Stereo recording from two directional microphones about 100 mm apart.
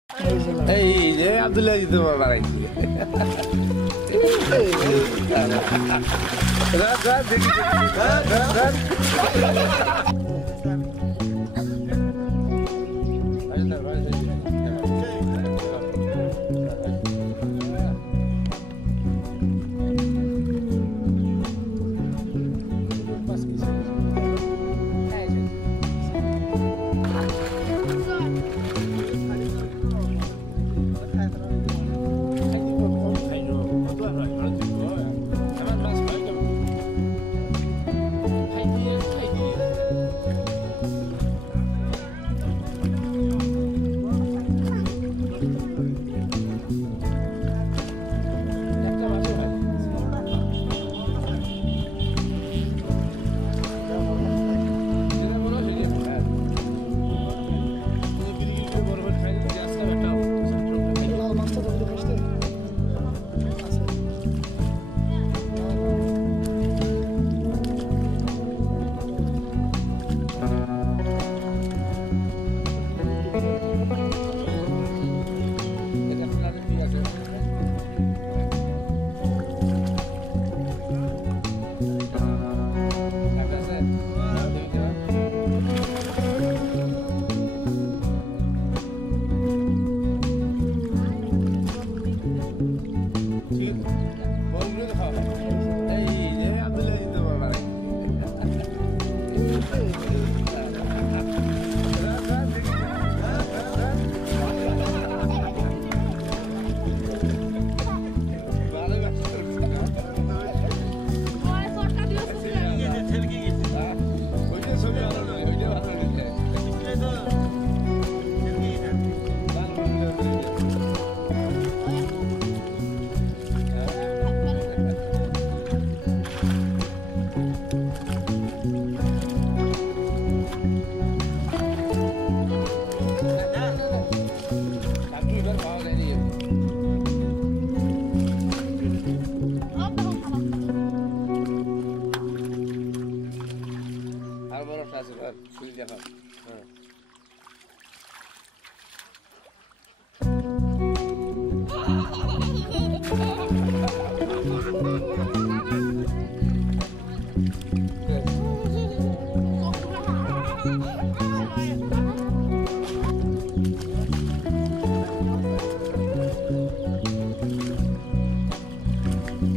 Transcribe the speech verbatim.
এই যে আব্দুল্লাহ জি তোমার বাড়াইছি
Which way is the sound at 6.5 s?
5° left (ahead or behind).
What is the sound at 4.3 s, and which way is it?
Music, centre (ahead or behind).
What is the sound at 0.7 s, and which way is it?
Speech, 50° left (ahead or behind).